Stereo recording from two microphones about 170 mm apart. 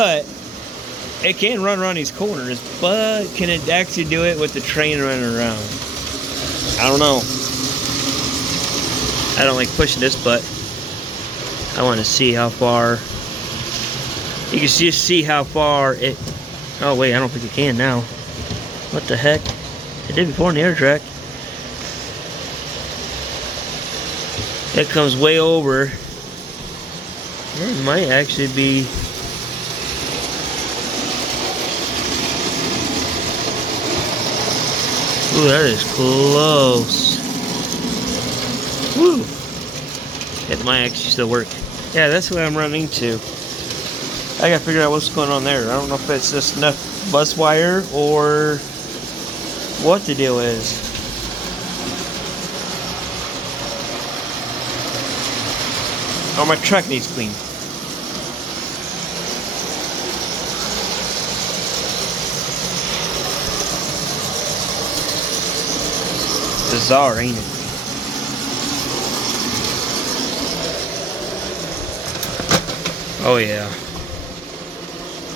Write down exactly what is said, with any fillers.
But it can run around these corners, but can it actually do it with the train running around? I don't know. I don't like pushing this, but I want to see how far. You can just see how far it. Oh wait, I don't think it can now. What the heck? It did before in the air track. It comes way over. It might actually be. Ooh, that is close. Woo! It might actually still work. Yeah, that's what I'm running to. I gotta figure out what's going on there. I don't know if it's just enough bus wire or what the deal is. Oh, my truck needs clean. Bizarre, ain't it? Oh yeah.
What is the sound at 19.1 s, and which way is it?
Speech, 10° left (ahead or behind).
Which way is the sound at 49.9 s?
15° left (ahead or behind).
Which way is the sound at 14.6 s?
10° left (ahead or behind).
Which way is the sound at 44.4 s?
10° left (ahead or behind).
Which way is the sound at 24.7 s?
10° left (ahead or behind).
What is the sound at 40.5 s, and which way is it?
Speech, 10° left (ahead or behind).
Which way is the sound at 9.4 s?
10° left (ahead or behind).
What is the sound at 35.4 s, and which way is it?
Speech, 5° left (ahead or behind).